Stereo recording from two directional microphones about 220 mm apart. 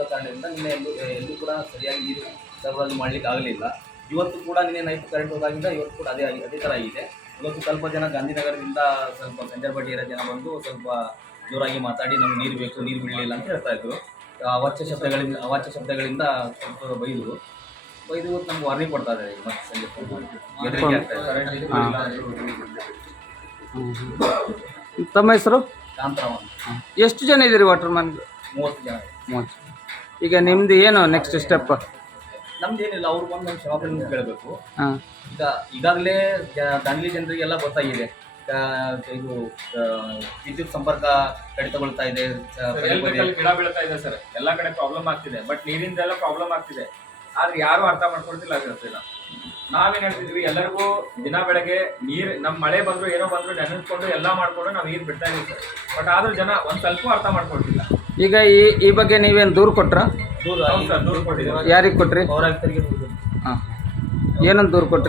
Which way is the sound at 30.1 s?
15° left (ahead or behind).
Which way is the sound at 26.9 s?
15° left (ahead or behind).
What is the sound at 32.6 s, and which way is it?
Speech, centre (ahead or behind).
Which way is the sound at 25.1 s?
15° left (ahead or behind).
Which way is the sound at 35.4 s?
Centre (ahead or behind).